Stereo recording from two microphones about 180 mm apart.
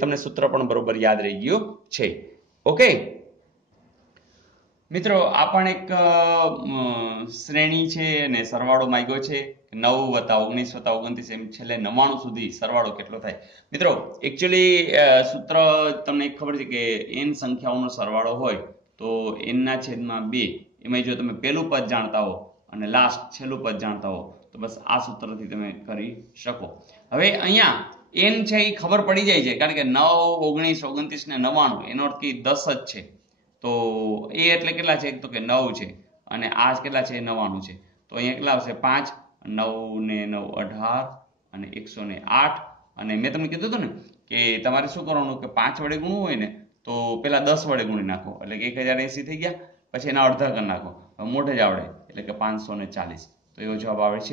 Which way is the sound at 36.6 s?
60° right (ahead or behind).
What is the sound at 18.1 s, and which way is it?
Speech, 55° right (ahead or behind).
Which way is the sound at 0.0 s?
50° right (ahead or behind).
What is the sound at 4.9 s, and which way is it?
Speech, 70° right (ahead or behind).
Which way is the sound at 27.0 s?
60° right (ahead or behind).